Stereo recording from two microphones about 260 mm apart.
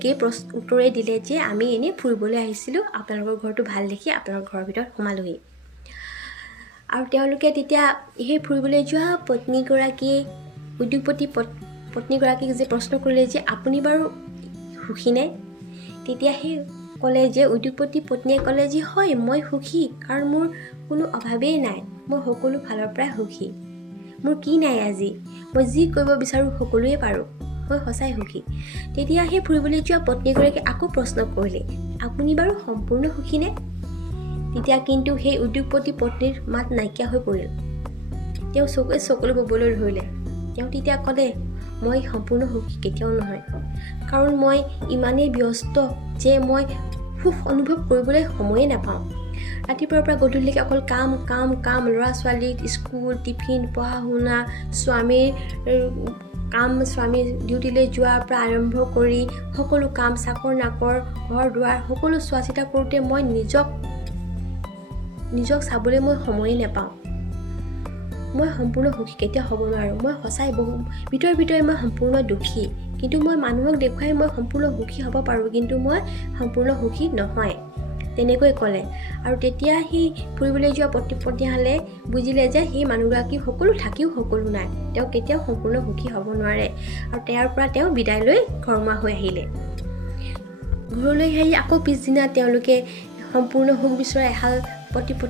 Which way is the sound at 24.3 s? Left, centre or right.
Right.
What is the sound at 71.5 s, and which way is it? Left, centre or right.
Speech, right.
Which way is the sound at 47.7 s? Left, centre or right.
Right.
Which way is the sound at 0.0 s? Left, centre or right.
Right.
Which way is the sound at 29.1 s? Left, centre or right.
Right.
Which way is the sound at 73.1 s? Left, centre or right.
Right.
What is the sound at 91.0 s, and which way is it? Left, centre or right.
Speech, right.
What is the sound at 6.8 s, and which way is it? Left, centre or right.
A woman's voice, right.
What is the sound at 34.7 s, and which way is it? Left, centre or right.
A woman's voice, right.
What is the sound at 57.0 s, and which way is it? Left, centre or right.
Speech, right.